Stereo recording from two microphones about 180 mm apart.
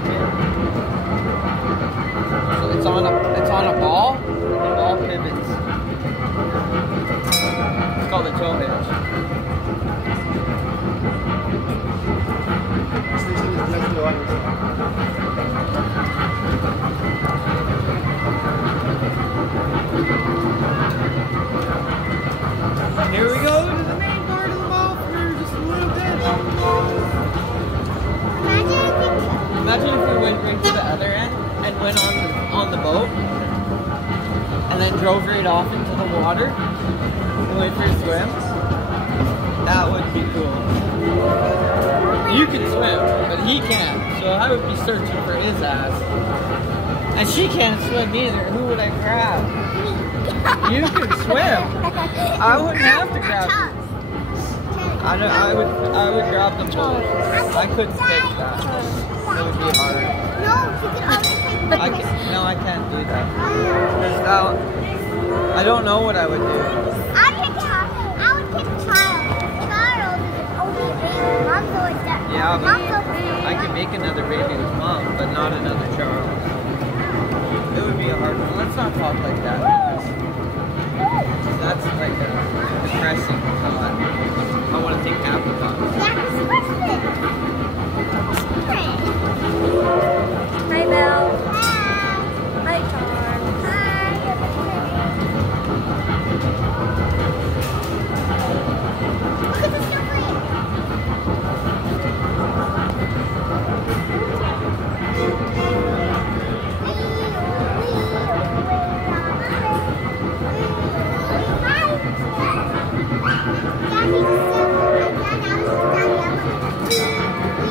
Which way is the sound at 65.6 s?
20° left (ahead or behind).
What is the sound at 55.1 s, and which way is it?
Speech, 25° left (ahead or behind).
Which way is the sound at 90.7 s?
10° left (ahead or behind).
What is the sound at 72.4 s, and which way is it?
Speech, 5° right (ahead or behind).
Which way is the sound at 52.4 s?
10° left (ahead or behind).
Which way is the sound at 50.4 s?
5° left (ahead or behind).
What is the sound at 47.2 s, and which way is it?
Speech, 30° left (ahead or behind).